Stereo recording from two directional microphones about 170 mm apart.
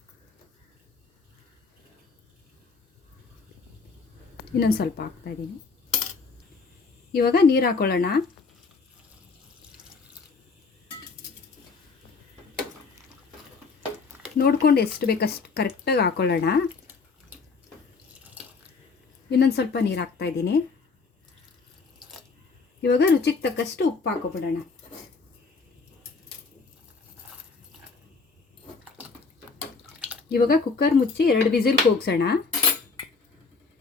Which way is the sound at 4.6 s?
65° left (ahead or behind).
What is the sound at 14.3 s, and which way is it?
Speech, 65° left (ahead or behind).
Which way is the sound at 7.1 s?
65° left (ahead or behind).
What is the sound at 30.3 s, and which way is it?
Speech, 60° left (ahead or behind).